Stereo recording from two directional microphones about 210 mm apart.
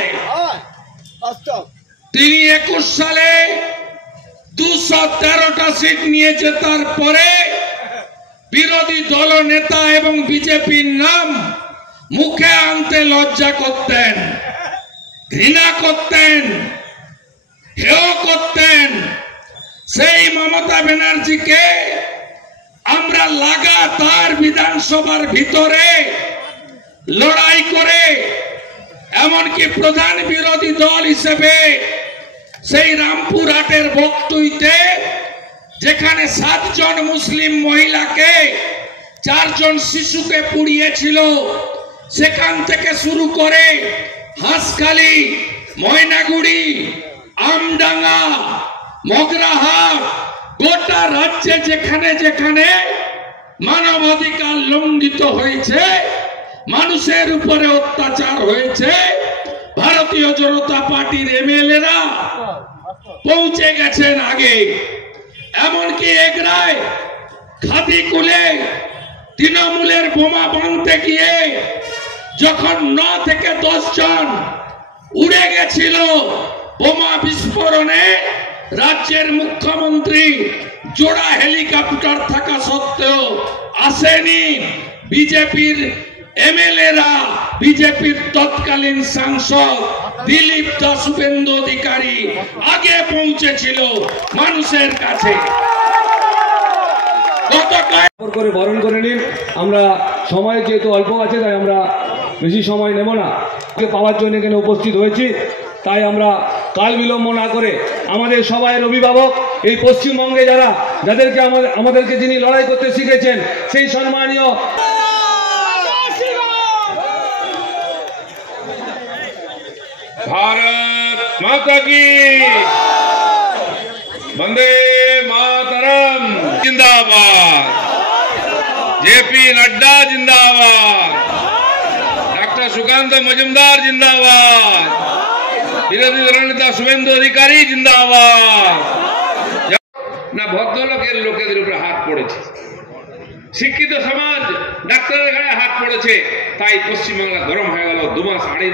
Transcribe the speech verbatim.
তিনি একুশ সালে দুশো তেরোটা সিট নিয়ে জেতার পরে বিরোধী দল নেতা এবং বিজেপির নাম মুখে আনতে লজ্জা করতেন, ঘৃণা করতেন, হেয় করতেন। সেই মমতা ব্যানার্জিকে আমরা লাগাতার বিধানসভার ভিতরে লড়াই করে এমনকি প্রধান বিরোধী দল হিসেবে সেই রামপুরহাটের বকটুইতে যেখানে সাতজন মুসলিম মহিলাকে চারজন শিশুকে পুড়িয়েছিল, সেখান থেকে শুরু করে হাঁসখালি, ময়নাগুড়ি, আমডাঙ্গা, মগরাহাট, গোটা রাজ্যে যেখানে যেখানে মানবাধিকার লঙ্ঘিত হয়েছে, মানুষের উপরে অত্যাচার হয়েছে, ভারতীয় জনতা পার্টির এমএলএরা পৌঁছে গেছেন আগে। এমনকি এগরায় খাদিকুলে তৃণমূলের বোমা বাঁধতে গিয়ে যখন ন থেকে দশ জন উড়ে গেছিল বোমা বিস্ফোরণে, রাজ্যের মুখ্যমন্ত্রী জোড়া হেলিকপ্টার থাকা সত্ত্বেও আসেনি। বিজেপির এমএলএরা, বিজেপির তৎকালীন সাংসদ দিলীপ দাস, শুভেন্দু অধিকারী আগে পৌঁছেছিল মানুষের কাছে। করে বরণ করে নিন। আমরা সময় যেহেতু অল্প আছে তাই আমরা বেশি সময় নেব না। পাওয়ার জন্য এখানে উপস্থিত হয়েছি, তাই আমরা কাল বিলম্ব না করে আমাদের সবাইয়ের অভিভাবক, এই পশ্চিমবঙ্গে যারা যাদেরকে আমাদের আমাদেরকে যিনি লড়াই করতে শিখেছেন, সেই সম্মানীয় भारत माता की वंदे मातरम जिंदाबाद, जेपी नड्डा जिंदाबाद, डॉक्टर सुकांत मजुमदार जिंदाबाद, विरोधी दल नेता शुभेंदु अधिकारी जिंदाबाद। ना भद्रलोकेर लोकेদের উপরে হাত পড়েছে, শিক্ষিত সমাজ ডাক্তারের গায়ে হাত পড়েছে, তাই পশ্চিমবাংলা গরম হয়ে গেল। দু মাস আড়াই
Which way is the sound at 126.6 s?
50° left (ahead or behind).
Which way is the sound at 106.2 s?
35° left (ahead or behind).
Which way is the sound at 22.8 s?
55° right (ahead or behind).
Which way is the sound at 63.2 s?
55° right (ahead or behind).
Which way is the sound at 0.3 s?
25° right (ahead or behind).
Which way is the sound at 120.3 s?
35° left (ahead or behind).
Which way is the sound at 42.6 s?
50° right (ahead or behind).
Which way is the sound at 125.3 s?
40° left (ahead or behind).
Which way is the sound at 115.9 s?
25° right (ahead or behind).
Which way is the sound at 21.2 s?
50° right (ahead or behind).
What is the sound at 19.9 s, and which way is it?
A man's voice, 55° right (ahead or behind).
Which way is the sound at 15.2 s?
55° right (ahead or behind).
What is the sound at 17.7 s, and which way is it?
A man's voice, 55° right (ahead or behind).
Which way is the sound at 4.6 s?
55° right (ahead or behind).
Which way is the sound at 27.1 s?
55° right (ahead or behind).